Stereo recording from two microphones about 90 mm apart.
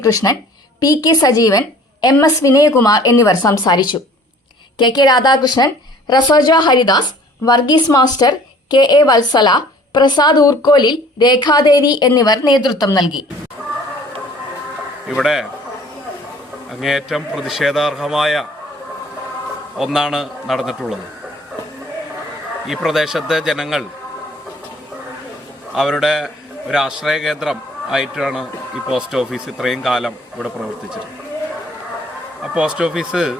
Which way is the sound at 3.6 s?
50° left (ahead or behind).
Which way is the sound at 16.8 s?
5° right (ahead or behind).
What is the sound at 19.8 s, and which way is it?
A man's voice, 5° right (ahead or behind).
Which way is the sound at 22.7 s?
5° right (ahead or behind).